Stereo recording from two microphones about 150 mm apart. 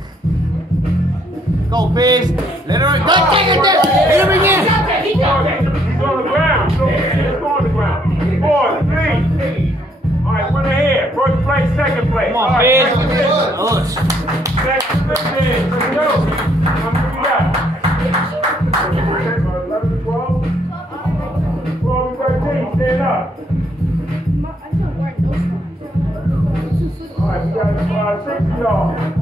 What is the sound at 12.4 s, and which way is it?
Music, 20° right (ahead or behind).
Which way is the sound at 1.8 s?
25° right (ahead or behind).